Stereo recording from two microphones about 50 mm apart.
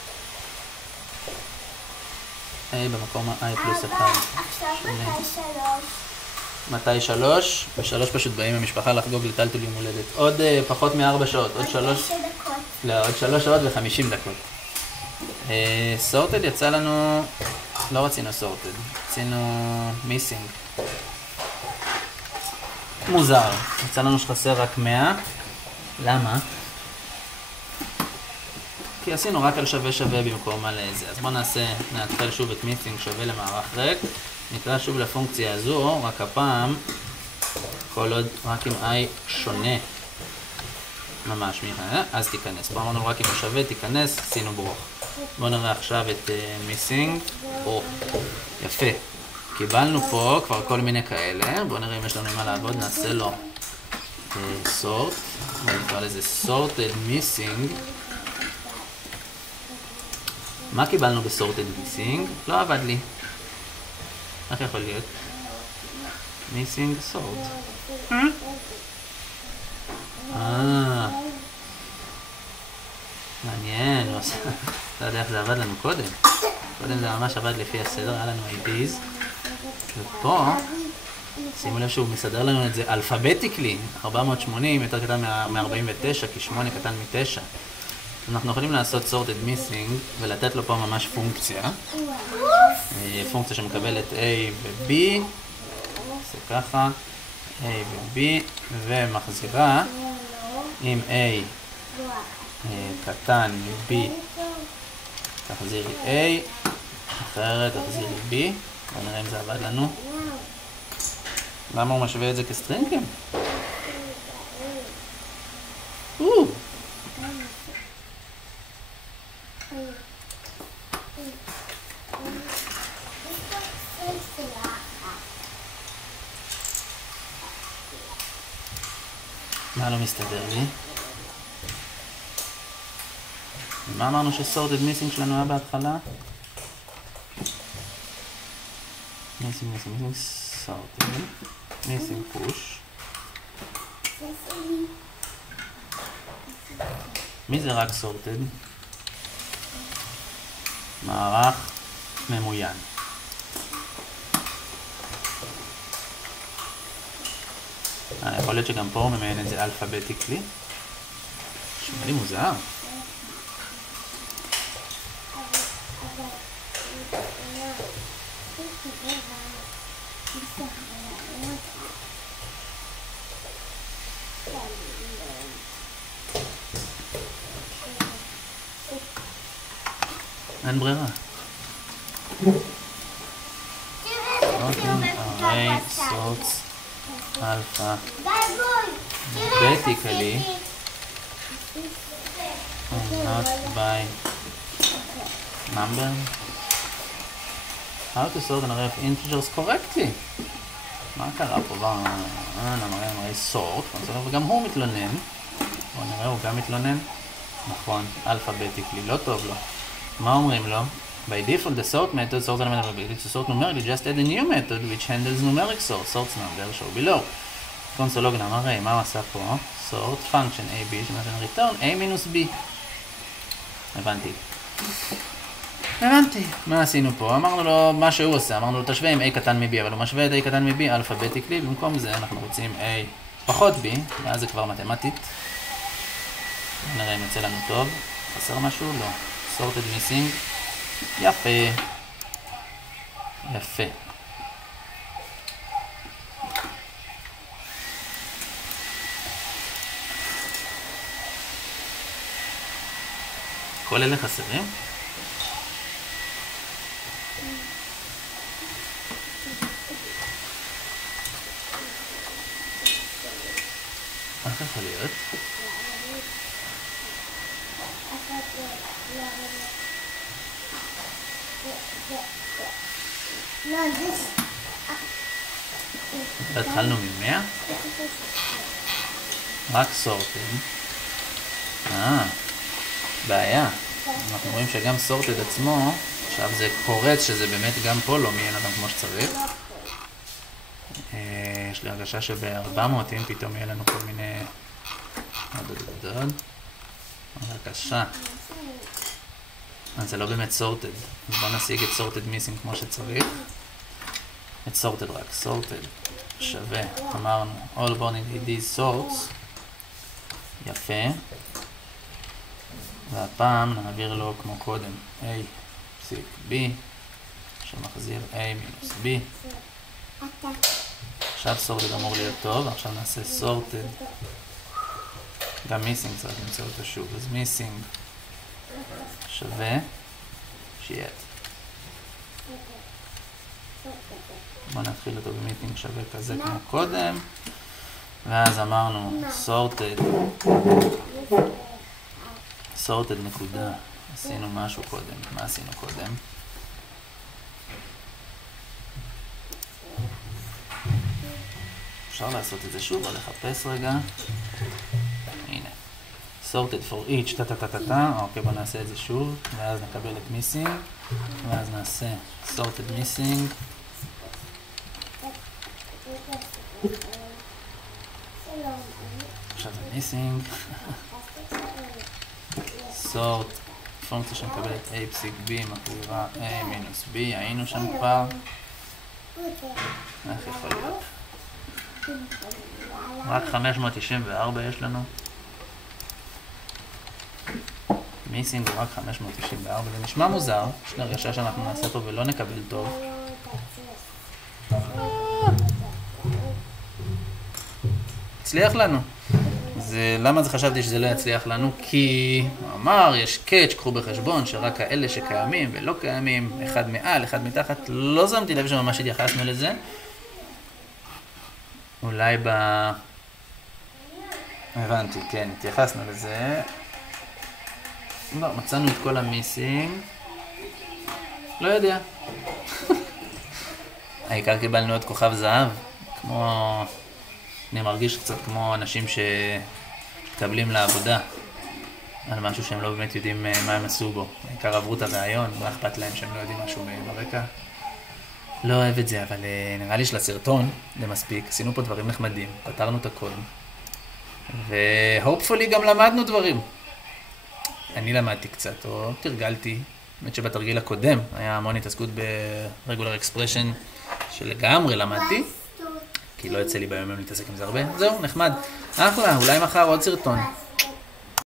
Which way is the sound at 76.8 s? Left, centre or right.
Centre.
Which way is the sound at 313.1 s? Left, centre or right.
Centre.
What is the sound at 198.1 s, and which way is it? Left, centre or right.
Speech, centre.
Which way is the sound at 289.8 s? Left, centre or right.
Centre.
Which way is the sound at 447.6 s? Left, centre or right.
Centre.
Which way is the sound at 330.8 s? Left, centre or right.
Centre.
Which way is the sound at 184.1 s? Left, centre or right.
Left.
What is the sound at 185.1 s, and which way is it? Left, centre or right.
Speech, centre.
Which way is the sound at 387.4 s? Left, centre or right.
Centre.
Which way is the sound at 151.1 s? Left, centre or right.
Centre.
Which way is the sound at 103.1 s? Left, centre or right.
Centre.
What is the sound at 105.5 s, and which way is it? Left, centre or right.
Speech, centre.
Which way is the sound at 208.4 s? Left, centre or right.
Centre.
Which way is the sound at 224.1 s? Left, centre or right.
Centre.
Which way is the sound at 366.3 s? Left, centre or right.
Centre.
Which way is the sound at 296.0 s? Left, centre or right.
Centre.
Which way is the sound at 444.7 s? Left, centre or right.
Centre.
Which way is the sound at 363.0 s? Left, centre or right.
Centre.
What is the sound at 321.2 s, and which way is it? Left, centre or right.
Speech, centre.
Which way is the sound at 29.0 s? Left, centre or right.
Centre.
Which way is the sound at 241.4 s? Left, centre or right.
Centre.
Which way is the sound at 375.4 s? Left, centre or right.
Left.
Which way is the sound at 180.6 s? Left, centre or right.
Centre.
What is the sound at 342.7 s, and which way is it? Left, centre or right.
Speech, centre.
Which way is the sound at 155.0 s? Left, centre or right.
Left.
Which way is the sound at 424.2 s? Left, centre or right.
Centre.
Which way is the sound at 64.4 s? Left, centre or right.
Centre.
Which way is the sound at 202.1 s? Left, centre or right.
Centre.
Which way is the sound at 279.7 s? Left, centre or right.
Centre.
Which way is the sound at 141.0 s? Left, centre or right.
Left.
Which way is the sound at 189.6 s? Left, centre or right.
Centre.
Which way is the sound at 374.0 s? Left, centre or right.
Centre.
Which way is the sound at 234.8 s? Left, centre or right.
Centre.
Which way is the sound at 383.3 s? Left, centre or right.
Centre.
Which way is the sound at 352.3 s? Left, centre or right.
Centre.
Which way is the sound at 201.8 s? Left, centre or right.
Centre.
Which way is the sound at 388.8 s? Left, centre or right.
Centre.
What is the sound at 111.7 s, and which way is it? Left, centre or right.
Speech, centre.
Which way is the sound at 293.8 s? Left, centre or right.
Left.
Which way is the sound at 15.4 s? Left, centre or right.
Centre.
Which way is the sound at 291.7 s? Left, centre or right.
Centre.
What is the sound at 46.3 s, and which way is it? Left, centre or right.
Speech, centre.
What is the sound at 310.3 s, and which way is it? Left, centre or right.
Tick-tock, centre.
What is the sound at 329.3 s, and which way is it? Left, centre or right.
Speech, centre.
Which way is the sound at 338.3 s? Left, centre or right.
Centre.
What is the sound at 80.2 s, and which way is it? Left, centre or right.
Speech, centre.